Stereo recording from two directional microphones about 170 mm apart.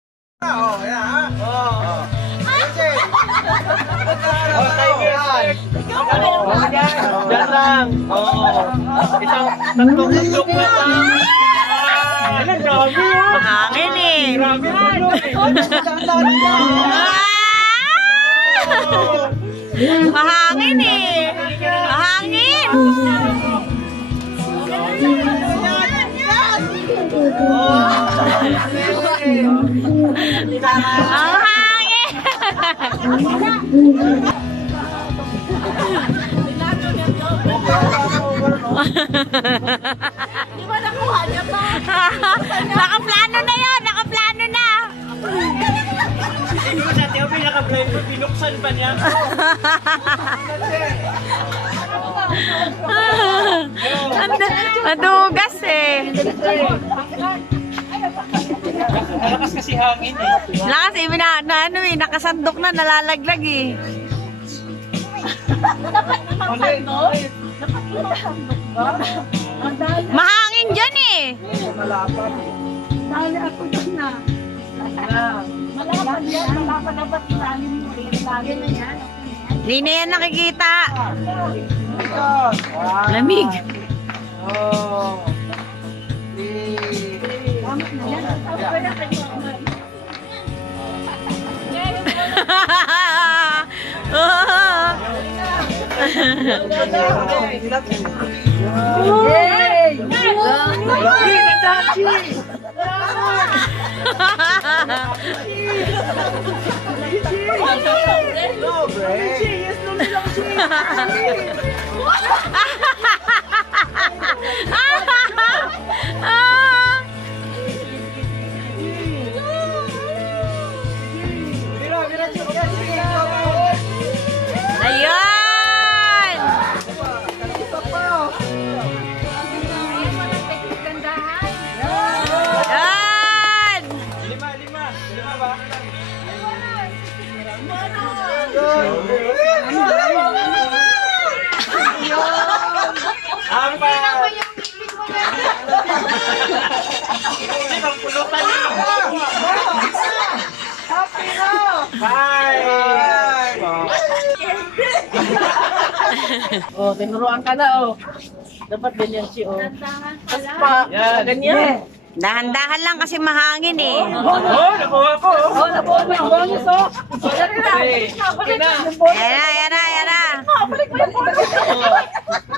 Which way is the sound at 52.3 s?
5° right (ahead or behind).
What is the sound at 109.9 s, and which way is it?
Music, 5° left (ahead or behind).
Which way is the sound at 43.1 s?
10° right (ahead or behind).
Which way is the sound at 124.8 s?
5° right (ahead or behind).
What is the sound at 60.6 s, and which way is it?
Speech, 5° right (ahead or behind).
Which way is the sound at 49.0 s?
15° right (ahead or behind).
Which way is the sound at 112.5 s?
5° right (ahead or behind).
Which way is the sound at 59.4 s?
45° right (ahead or behind).